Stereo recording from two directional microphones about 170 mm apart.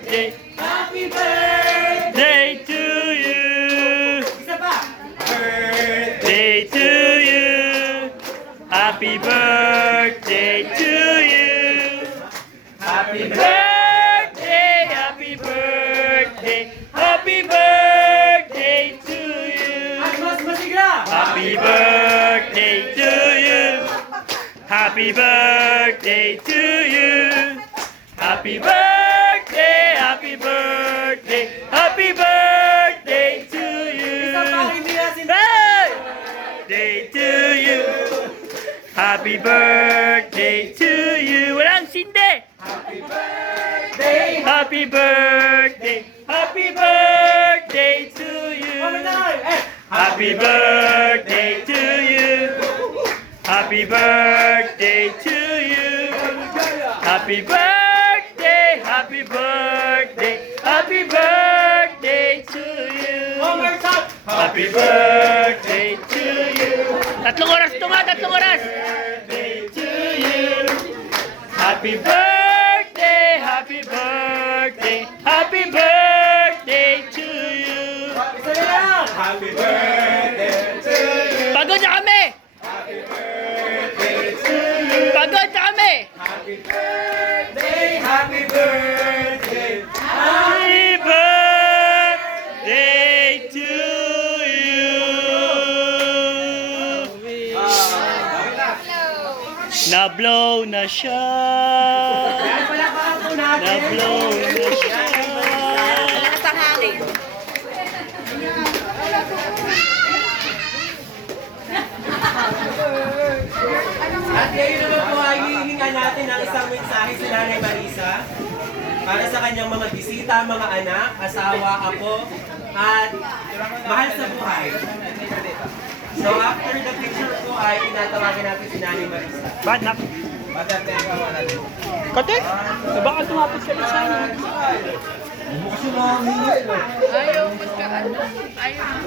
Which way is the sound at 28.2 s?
5° left (ahead or behind).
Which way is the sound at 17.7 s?
25° left (ahead or behind).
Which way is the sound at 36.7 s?
15° left (ahead or behind).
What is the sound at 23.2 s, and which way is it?
Music, 15° left (ahead or behind).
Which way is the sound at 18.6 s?
25° left (ahead or behind).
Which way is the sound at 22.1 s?
15° left (ahead or behind).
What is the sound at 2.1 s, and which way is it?
Music, 5° left (ahead or behind).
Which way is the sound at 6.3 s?
10° left (ahead or behind).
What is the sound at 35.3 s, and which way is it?
Music, 20° left (ahead or behind).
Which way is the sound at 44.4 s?
5° left (ahead or behind).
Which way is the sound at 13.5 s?
20° left (ahead or behind).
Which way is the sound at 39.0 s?
10° left (ahead or behind).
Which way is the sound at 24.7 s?
15° left (ahead or behind).